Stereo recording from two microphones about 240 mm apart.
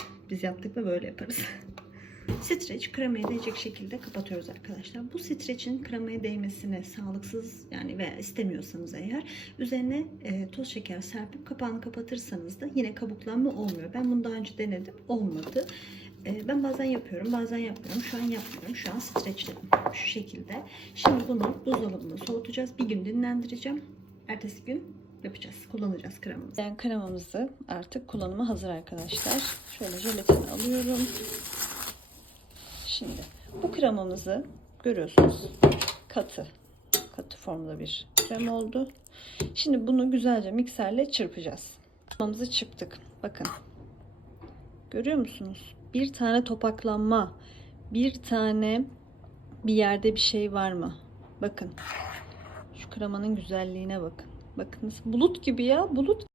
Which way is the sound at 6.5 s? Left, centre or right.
Centre.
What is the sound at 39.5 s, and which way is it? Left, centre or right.
Speech, centre.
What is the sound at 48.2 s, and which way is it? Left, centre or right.
Speech, centre.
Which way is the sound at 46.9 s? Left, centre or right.
Right.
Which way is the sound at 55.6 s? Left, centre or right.
Right.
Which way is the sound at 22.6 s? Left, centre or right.
Centre.